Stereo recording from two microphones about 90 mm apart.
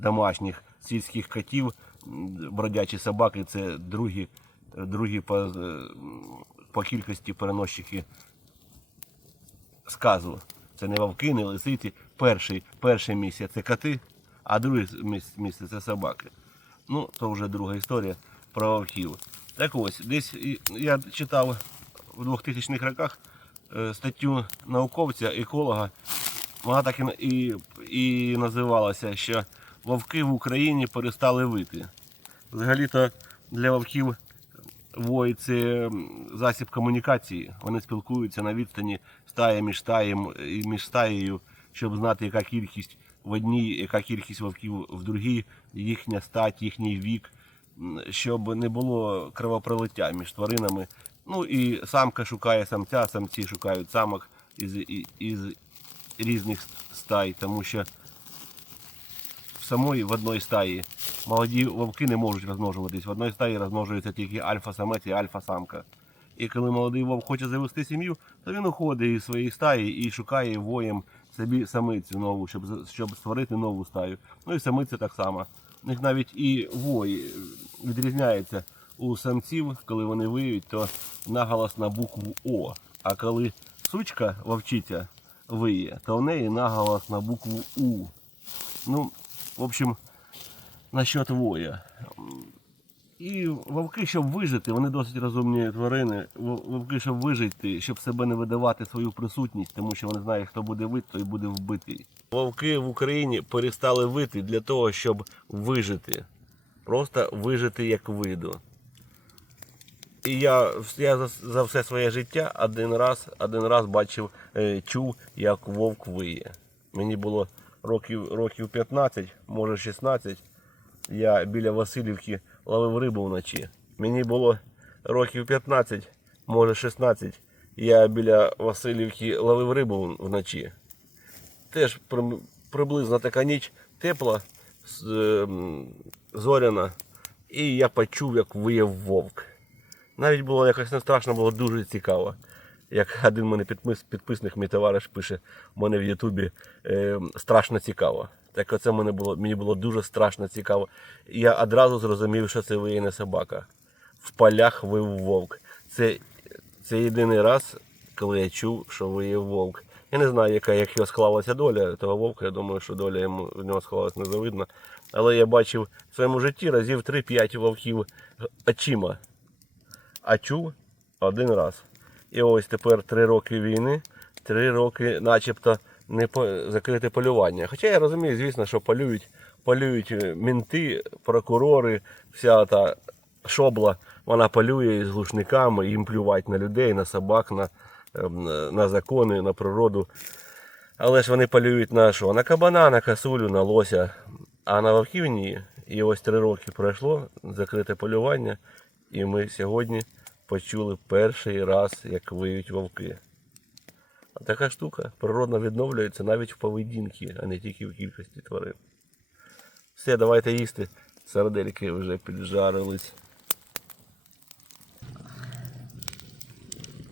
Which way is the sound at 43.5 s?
Centre (ahead or behind).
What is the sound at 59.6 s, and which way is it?
Speech, 15° left (ahead or behind).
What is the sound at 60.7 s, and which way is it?
Speech, 25° left (ahead or behind).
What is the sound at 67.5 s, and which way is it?
Speech, 15° left (ahead or behind).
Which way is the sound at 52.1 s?
5° right (ahead or behind).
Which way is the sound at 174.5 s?
15° left (ahead or behind).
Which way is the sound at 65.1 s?
15° left (ahead or behind).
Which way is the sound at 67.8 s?
5° left (ahead or behind).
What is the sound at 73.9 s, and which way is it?
Speech, 5° left (ahead or behind).